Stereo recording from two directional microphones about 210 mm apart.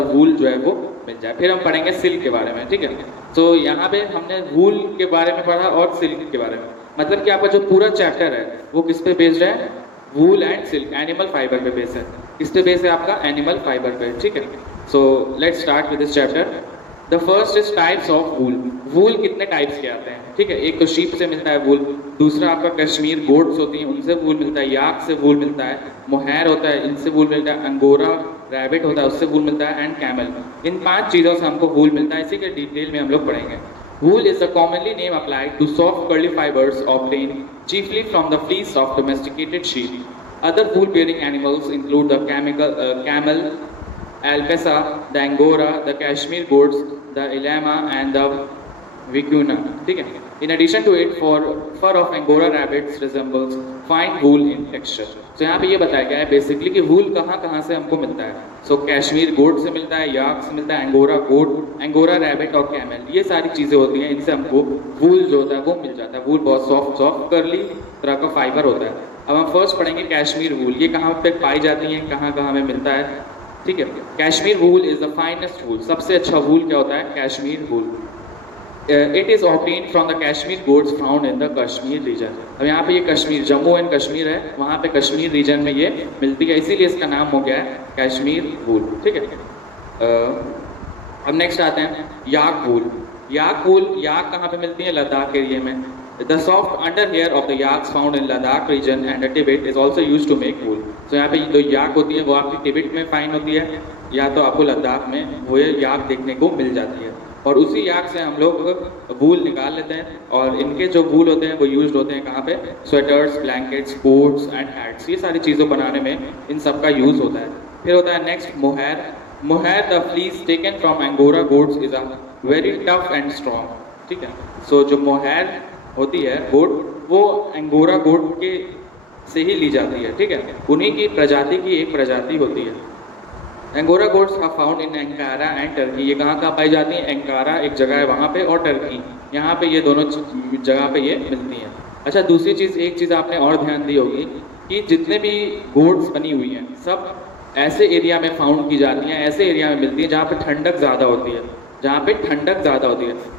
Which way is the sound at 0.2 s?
50° left (ahead or behind).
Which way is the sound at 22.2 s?
50° left (ahead or behind).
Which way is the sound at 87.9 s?
50° left (ahead or behind).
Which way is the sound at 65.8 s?
50° left (ahead or behind).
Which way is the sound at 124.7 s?
50° left (ahead or behind).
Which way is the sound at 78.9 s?
50° left (ahead or behind).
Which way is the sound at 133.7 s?
50° left (ahead or behind).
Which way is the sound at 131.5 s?
50° left (ahead or behind).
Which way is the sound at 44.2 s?
50° left (ahead or behind).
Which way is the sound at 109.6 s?
50° left (ahead or behind).